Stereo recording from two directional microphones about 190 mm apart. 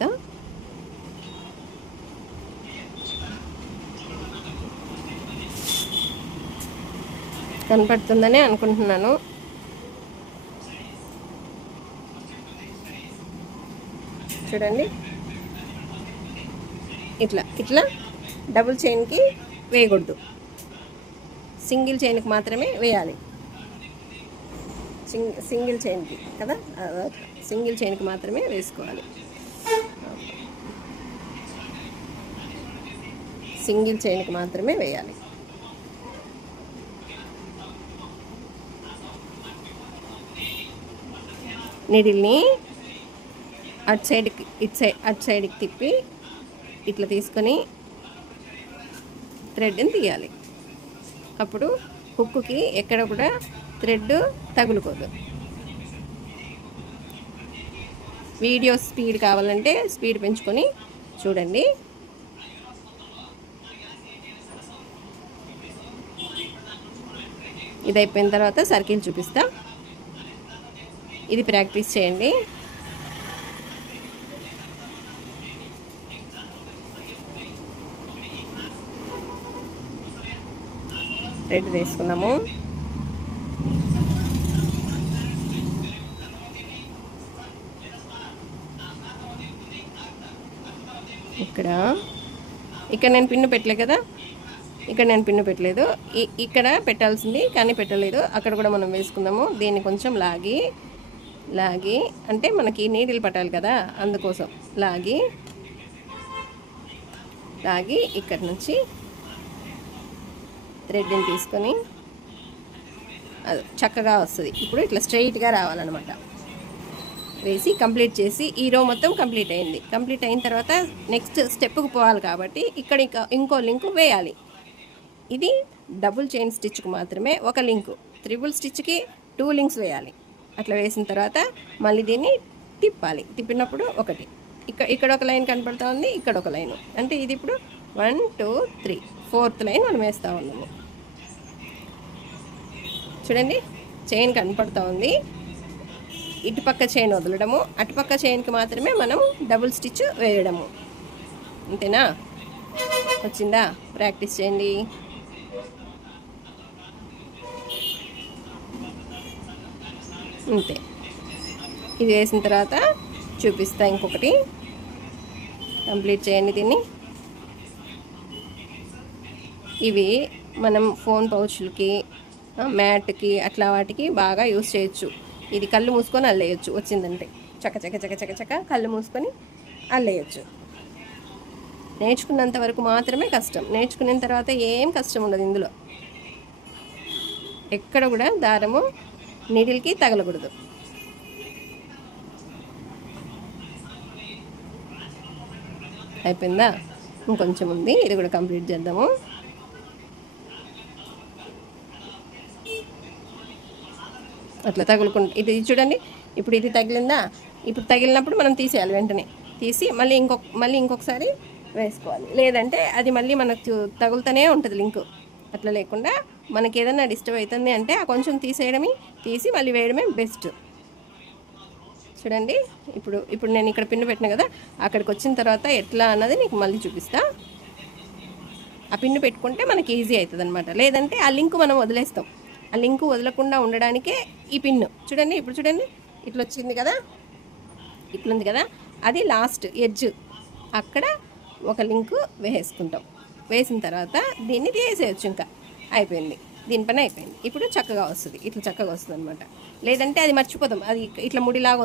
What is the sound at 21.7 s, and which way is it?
Speech, 35° right (ahead or behind).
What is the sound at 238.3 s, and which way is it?
A woman's voice, 35° right (ahead or behind).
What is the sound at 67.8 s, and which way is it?
A woman's voice, 35° right (ahead or behind).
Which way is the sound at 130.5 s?
30° right (ahead or behind).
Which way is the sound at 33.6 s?
20° right (ahead or behind).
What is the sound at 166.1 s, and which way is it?
A woman's voice, 35° right (ahead or behind).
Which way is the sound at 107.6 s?
35° right (ahead or behind).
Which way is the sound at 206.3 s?
35° right (ahead or behind).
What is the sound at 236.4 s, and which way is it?
A woman's voice, 20° right (ahead or behind).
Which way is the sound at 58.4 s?
35° right (ahead or behind).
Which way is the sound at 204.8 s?
35° right (ahead or behind).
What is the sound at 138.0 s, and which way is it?
A woman's voice, 35° right (ahead or behind).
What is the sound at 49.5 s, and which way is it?
A woman's voice, 35° right (ahead or behind).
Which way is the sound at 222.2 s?
35° right (ahead or behind).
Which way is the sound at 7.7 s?
35° right (ahead or behind).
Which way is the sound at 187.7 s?
35° right (ahead or behind).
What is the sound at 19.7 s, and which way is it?
Speech, 35° right (ahead or behind).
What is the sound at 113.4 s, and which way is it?
Speech, 35° right (ahead or behind).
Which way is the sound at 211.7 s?
10° left (ahead or behind).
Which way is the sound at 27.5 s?
25° right (ahead or behind).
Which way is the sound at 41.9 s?
35° right (ahead or behind).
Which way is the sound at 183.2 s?
35° right (ahead or behind).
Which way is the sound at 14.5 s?
15° right (ahead or behind).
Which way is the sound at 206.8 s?
20° right (ahead or behind).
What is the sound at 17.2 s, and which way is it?
Speech, 30° right (ahead or behind).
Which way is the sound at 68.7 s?
35° right (ahead or behind).